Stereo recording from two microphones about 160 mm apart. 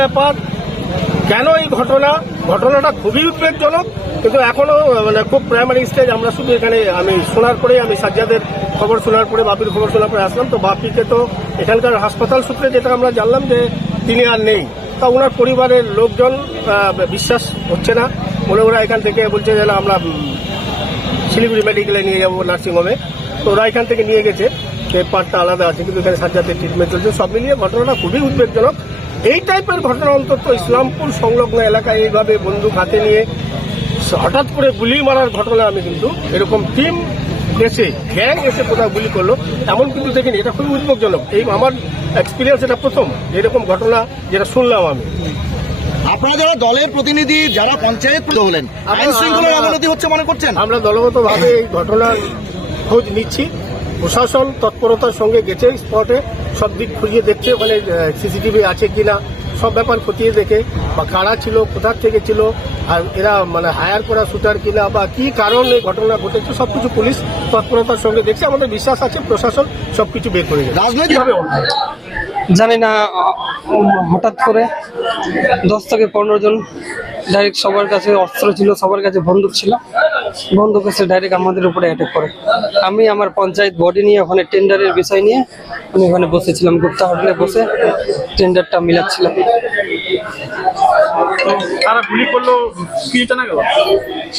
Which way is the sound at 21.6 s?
15° right (ahead or behind).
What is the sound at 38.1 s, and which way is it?
Speech, 10° right (ahead or behind).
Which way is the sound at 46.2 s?
40° left (ahead or behind).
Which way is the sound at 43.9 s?
10° right (ahead or behind).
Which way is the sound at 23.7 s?
10° right (ahead or behind).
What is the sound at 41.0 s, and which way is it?
Speech, 10° right (ahead or behind).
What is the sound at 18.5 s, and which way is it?
A man's voice, 10° right (ahead or behind).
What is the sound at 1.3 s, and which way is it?
A man's voice, 10° right (ahead or behind).